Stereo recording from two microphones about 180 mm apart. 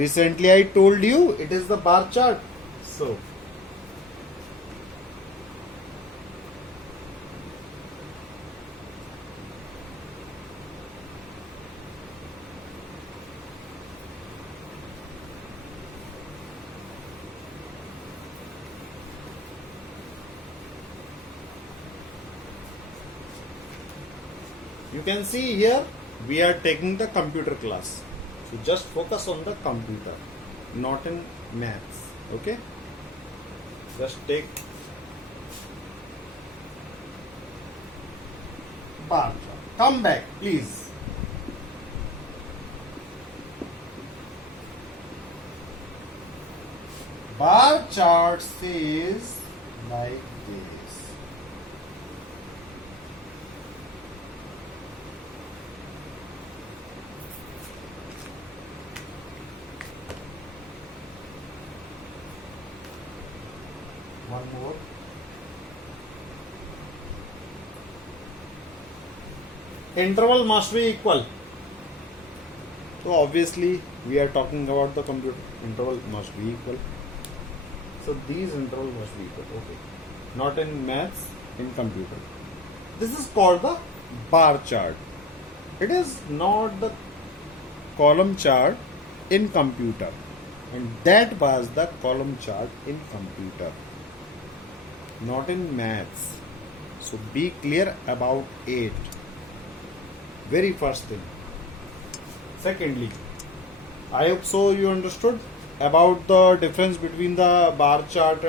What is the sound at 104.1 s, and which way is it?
Speech, 30° left (ahead or behind).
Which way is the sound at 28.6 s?
35° left (ahead or behind).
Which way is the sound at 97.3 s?
50° left (ahead or behind).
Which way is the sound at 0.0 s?
45° left (ahead or behind).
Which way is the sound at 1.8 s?
30° left (ahead or behind).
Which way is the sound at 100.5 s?
45° left (ahead or behind).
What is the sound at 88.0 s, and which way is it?
Speech, 50° left (ahead or behind).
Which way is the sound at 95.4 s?
45° left (ahead or behind).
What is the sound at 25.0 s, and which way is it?
Speech, 40° left (ahead or behind).